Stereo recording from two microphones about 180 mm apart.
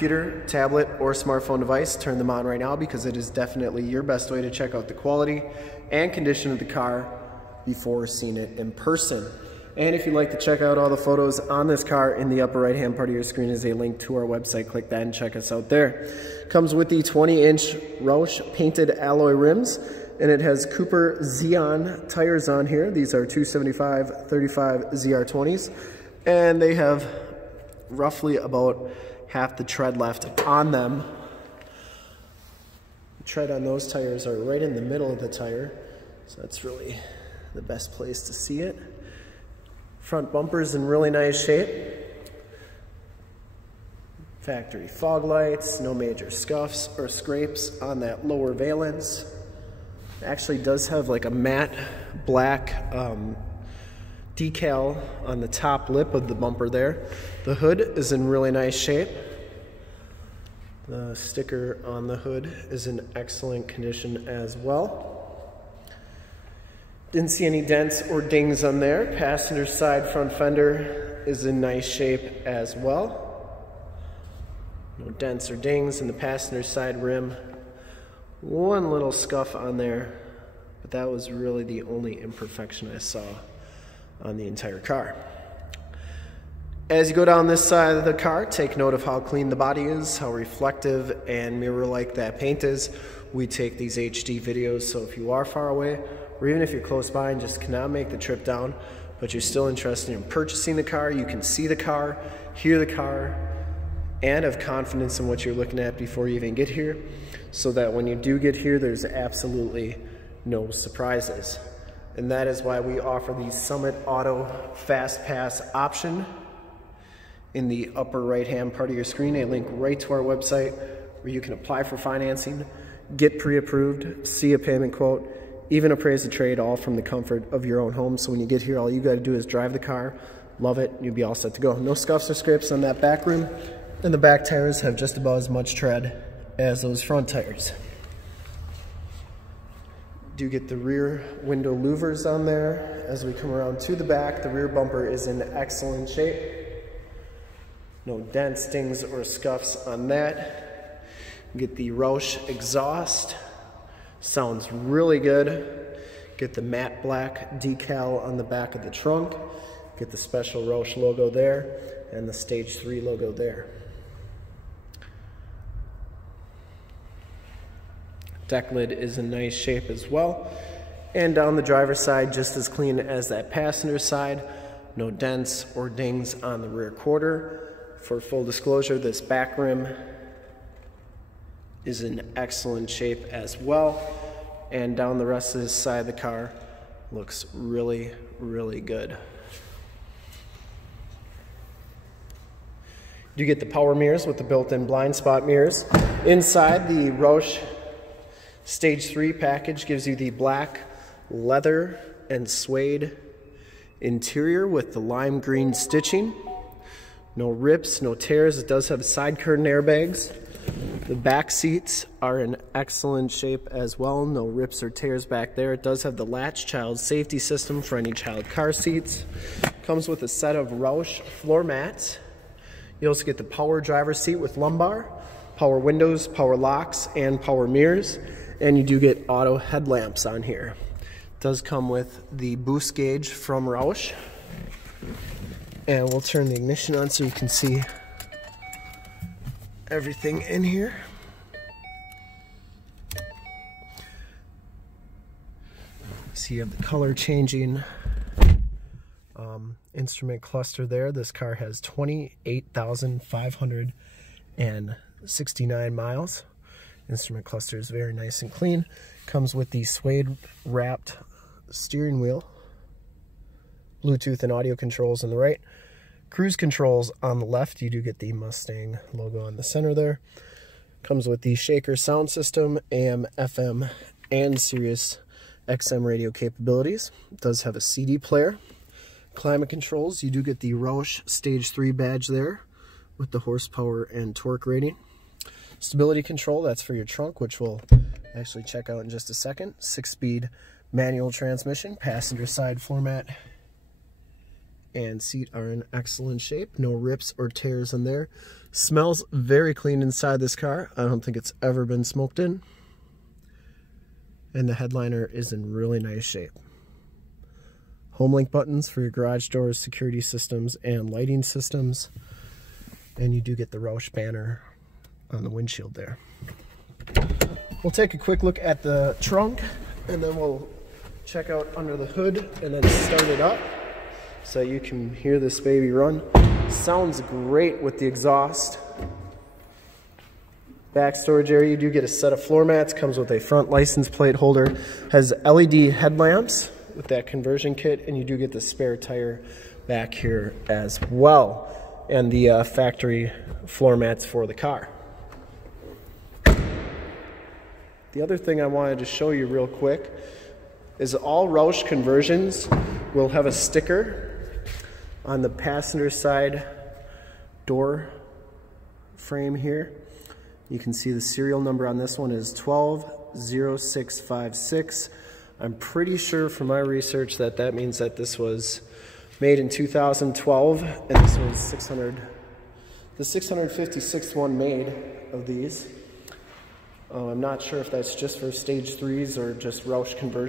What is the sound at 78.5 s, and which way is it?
Speech, 5° right (ahead or behind).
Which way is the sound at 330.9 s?
10° right (ahead or behind).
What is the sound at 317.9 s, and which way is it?
Speech, 30° right (ahead or behind).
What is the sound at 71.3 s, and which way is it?
Speech, 5° right (ahead or behind).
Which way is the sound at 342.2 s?
35° right (ahead or behind).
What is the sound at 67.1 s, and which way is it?
Speech, 10° right (ahead or behind).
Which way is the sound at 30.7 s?
25° right (ahead or behind).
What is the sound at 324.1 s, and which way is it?
Speech, 5° left (ahead or behind).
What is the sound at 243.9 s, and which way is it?
Gasp, 15° right (ahead or behind).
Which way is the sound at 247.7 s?
15° right (ahead or behind).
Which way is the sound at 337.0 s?
5° left (ahead or behind).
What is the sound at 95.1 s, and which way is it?
A man's voice, 5° left (ahead or behind).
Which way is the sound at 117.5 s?
5° right (ahead or behind).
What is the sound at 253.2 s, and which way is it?
Speech, 35° right (ahead or behind).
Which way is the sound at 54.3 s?
5° left (ahead or behind).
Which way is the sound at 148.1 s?
15° right (ahead or behind).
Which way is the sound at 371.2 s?
5° right (ahead or behind).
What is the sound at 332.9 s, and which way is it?
A man's voice, 5° right (ahead or behind).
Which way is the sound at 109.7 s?
Centre (ahead or behind).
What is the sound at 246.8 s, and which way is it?
Speech, 45° right (ahead or behind).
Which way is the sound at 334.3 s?
25° right (ahead or behind).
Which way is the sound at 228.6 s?
25° right (ahead or behind).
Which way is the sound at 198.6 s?
Centre (ahead or behind).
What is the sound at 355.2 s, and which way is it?
A man's voice, 15° right (ahead or behind).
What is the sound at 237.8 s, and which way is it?
Music, 10° left (ahead or behind).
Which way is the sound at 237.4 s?
20° left (ahead or behind).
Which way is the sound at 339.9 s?
Centre (ahead or behind).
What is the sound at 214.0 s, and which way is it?
Speech, 15° left (ahead or behind).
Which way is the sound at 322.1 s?
35° right (ahead or behind).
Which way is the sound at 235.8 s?
35° left (ahead or behind).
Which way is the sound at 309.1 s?
10° right (ahead or behind).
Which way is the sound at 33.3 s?
15° right (ahead or behind).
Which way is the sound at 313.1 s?
20° right (ahead or behind).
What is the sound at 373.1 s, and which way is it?
Speech, 30° right (ahead or behind).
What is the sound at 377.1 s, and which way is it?
Speech, 5° right (ahead or behind).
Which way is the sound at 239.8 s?
Centre (ahead or behind).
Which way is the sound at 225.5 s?
5° right (ahead or behind).